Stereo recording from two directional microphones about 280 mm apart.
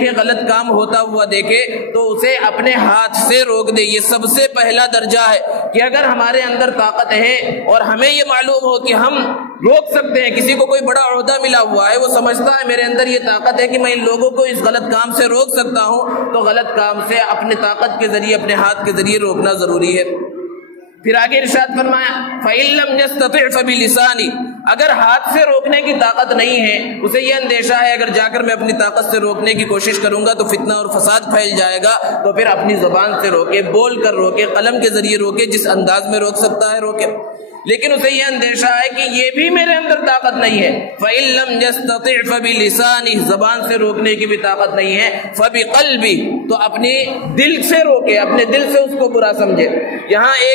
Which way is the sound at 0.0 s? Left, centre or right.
Left.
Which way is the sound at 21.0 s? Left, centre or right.
Left.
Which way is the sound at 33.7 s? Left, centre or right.
Left.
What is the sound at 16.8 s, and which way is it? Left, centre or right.
A man's voice, left.